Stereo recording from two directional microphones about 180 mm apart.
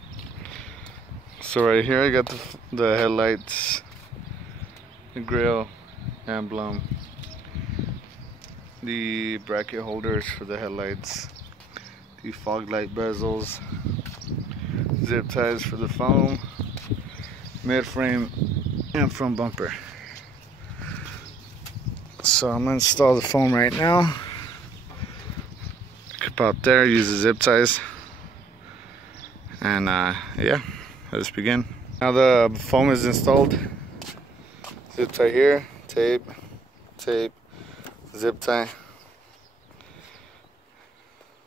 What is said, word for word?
So right here I got the, the headlights, the grill emblem, the bracket holders for the headlights, the fog light bezels, zip ties for the foam, mid frame and front bumper. So I'm gonna install the foam right now. Clip out there, use the zip ties, and uh, yeah, let's begin. Now the foam is installed. Zip tie here, tape, tape, zip tie.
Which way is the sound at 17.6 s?
5° right (ahead or behind).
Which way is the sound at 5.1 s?
Centre (ahead or behind).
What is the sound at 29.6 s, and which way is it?
Speech, centre (ahead or behind).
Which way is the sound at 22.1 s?
5° left (ahead or behind).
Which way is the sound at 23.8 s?
25° left (ahead or behind).